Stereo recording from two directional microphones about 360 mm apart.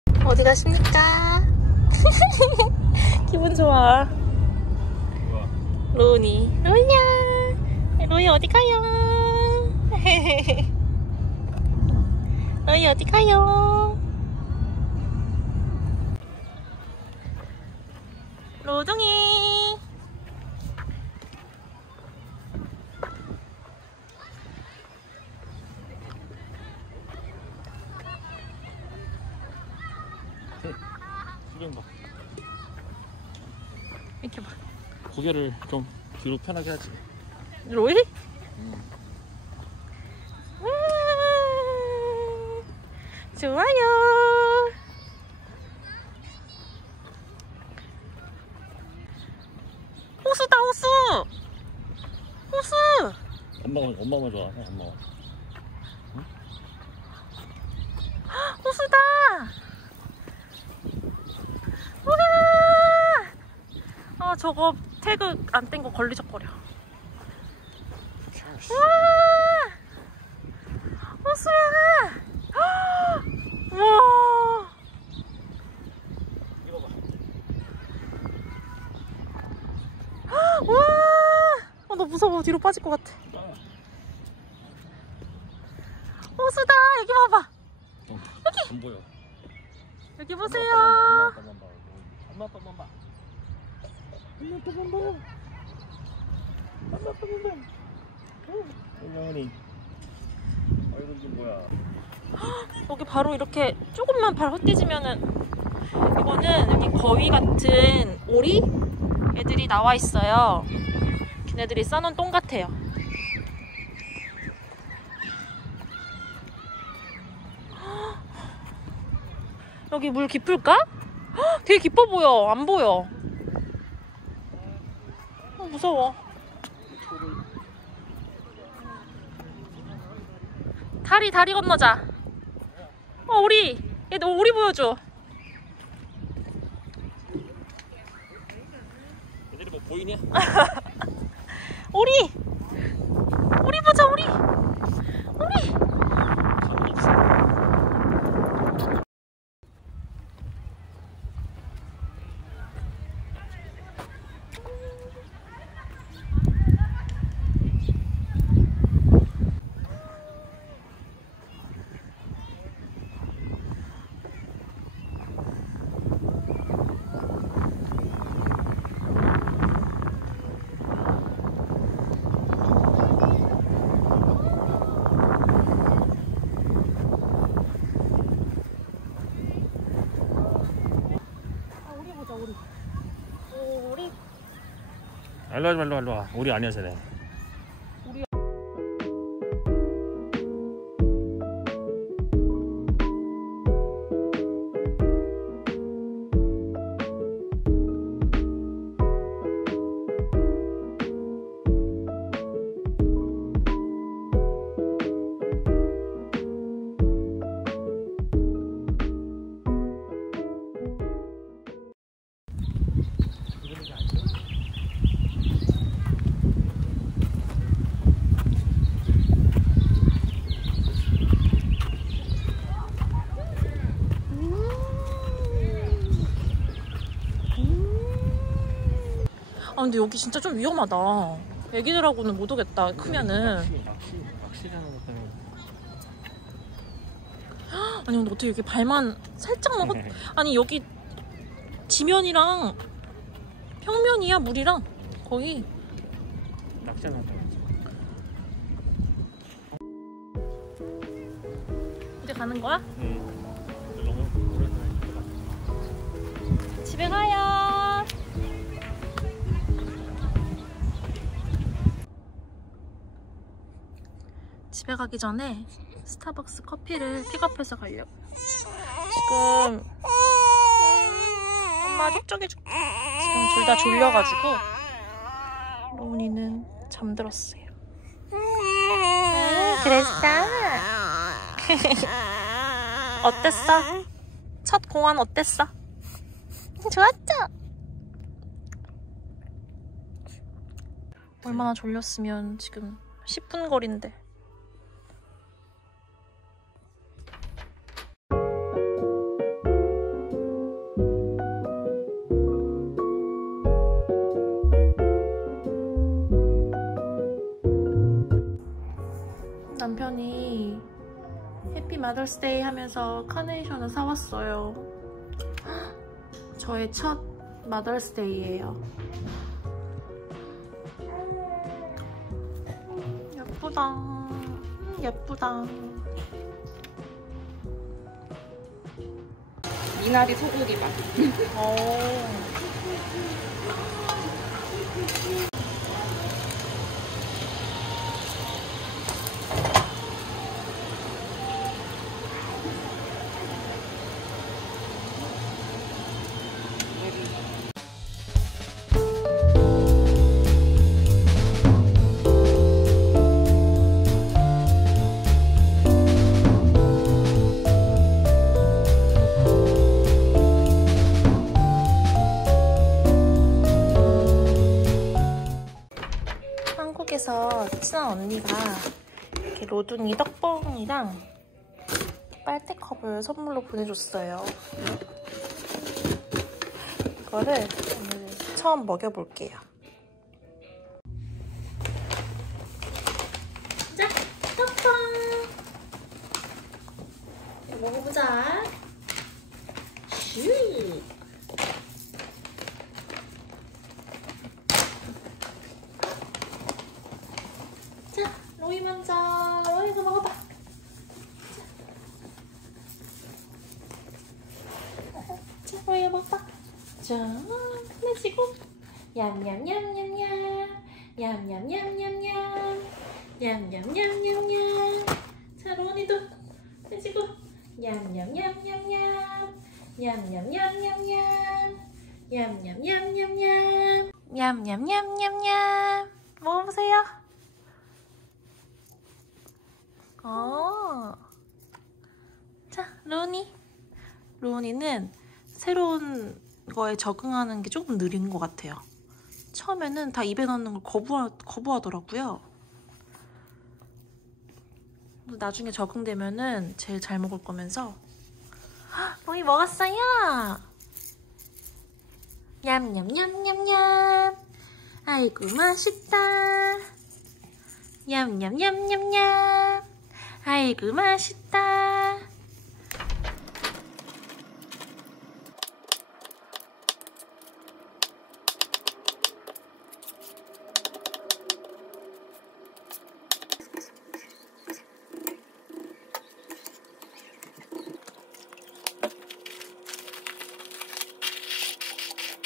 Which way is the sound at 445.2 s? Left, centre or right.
Centre.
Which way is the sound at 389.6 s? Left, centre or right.
Left.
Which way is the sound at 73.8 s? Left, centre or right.
Centre.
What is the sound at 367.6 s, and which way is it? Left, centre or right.
A woman's voice, centre.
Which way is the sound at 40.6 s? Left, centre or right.
Centre.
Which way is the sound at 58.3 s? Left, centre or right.
Centre.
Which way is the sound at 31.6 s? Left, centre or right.
Centre.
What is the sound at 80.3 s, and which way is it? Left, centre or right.
Wail, centre.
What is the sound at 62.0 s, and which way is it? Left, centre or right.
Horse, centre.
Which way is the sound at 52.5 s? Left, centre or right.
Centre.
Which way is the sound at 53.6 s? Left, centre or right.
Left.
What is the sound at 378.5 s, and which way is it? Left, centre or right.
Speech, centre.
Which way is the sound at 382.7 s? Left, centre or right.
Centre.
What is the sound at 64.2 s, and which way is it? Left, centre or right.
Speech, centre.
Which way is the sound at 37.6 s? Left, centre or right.
Centre.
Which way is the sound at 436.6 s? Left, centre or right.
Centre.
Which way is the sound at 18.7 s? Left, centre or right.
Centre.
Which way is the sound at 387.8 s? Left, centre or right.
Left.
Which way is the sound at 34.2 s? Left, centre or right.
Centre.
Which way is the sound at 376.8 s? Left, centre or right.
Centre.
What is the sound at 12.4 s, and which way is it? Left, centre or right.
Speech, centre.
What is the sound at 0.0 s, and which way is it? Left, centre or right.
A woman's voice, centre.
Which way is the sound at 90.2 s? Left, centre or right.
Centre.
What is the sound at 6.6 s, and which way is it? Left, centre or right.
Meow, right.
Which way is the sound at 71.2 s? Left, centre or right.
Centre.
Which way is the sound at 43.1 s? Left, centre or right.
Centre.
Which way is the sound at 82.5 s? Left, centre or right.
Centre.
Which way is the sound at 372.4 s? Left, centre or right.
Centre.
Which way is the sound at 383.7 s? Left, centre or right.
Left.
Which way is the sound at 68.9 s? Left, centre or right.
Centre.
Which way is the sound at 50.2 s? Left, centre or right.
Centre.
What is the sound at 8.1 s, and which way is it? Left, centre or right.
Speech, centre.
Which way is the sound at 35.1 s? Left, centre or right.
Centre.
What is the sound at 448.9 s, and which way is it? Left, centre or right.
A woman's voice, centre.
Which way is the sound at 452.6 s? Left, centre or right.
Centre.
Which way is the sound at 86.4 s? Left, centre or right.
Centre.